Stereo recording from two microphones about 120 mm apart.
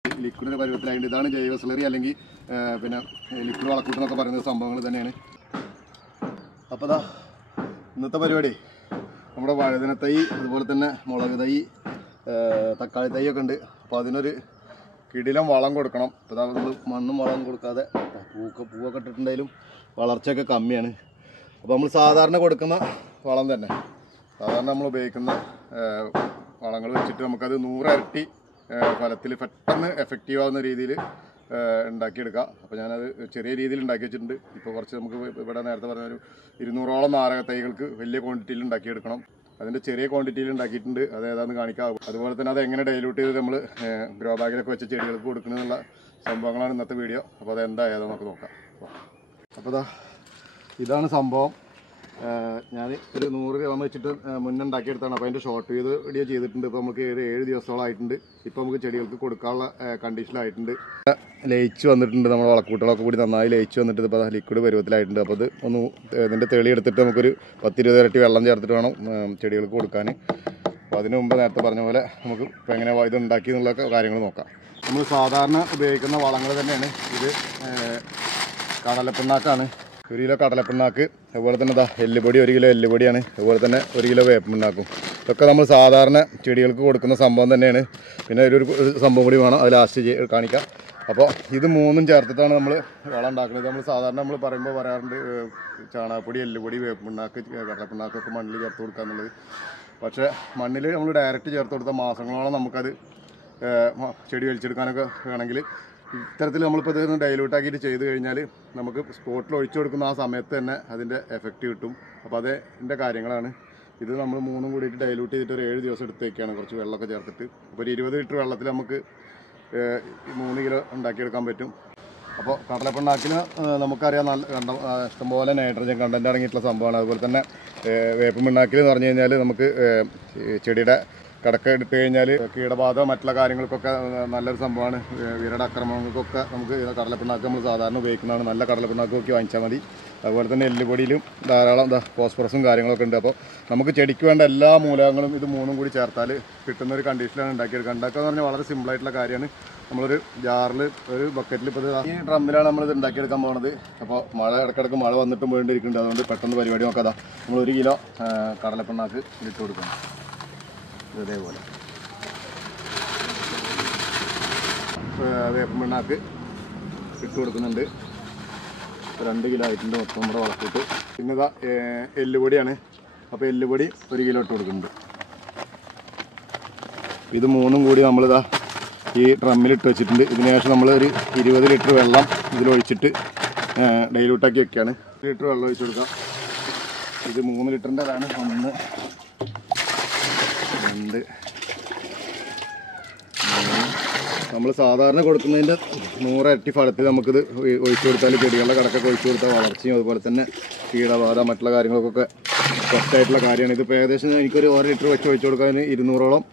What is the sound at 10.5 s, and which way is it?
Speech, 40° right (ahead or behind).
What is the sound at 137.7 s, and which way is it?
Speech, 55° right (ahead or behind).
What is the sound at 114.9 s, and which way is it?
Speech, 40° right (ahead or behind).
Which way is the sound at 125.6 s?
90° right.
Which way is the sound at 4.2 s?
65° right (ahead or behind).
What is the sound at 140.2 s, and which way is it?
Speech, 90° right.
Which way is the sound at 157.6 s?
55° right (ahead or behind).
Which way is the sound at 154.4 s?
85° right.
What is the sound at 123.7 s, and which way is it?
Speech, 35° right (ahead or behind).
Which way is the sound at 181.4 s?
70° right (ahead or behind).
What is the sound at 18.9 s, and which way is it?
Speech, 40° right (ahead or behind).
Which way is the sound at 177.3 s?
60° right (ahead or behind).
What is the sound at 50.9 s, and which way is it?
Speech, 30° right (ahead or behind).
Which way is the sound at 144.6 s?
90° right.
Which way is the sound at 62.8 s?
90° right.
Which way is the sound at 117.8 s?
25° right (ahead or behind).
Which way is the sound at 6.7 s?
20° right (ahead or behind).